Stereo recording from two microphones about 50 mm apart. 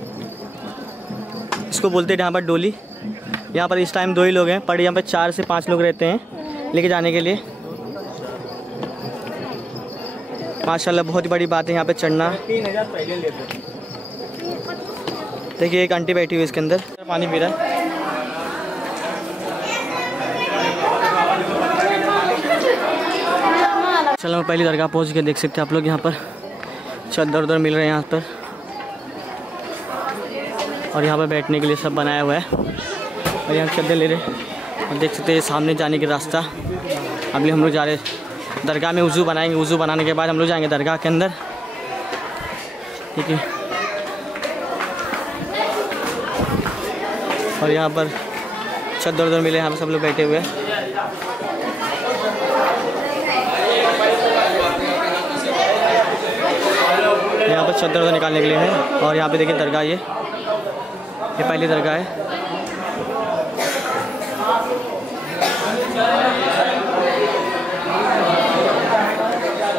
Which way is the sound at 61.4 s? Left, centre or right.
Centre.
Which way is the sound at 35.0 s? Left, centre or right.
Centre.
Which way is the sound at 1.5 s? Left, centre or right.
Centre.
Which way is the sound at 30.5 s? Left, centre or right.
Right.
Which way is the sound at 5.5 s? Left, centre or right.
Right.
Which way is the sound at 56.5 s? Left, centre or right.
Centre.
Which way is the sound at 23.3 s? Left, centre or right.
Centre.